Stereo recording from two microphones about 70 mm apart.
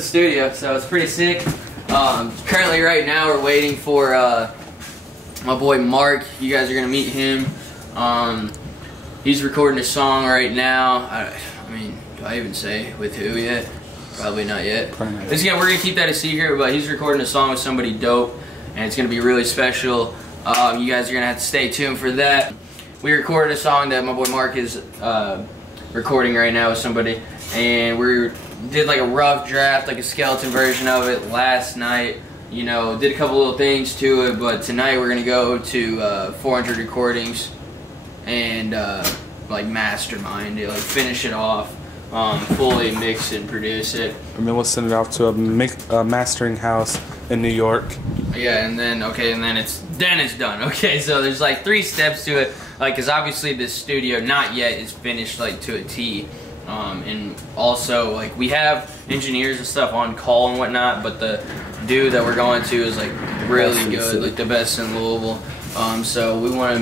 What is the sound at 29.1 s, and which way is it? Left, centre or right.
Speech, centre.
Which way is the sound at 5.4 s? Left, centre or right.
Centre.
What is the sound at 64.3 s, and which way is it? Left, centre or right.
Speech, centre.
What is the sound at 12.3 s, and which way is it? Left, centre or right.
A man's voice, centre.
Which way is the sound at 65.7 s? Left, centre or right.
Centre.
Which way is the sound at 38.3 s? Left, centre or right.
Centre.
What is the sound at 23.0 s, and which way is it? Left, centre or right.
Speech, centre.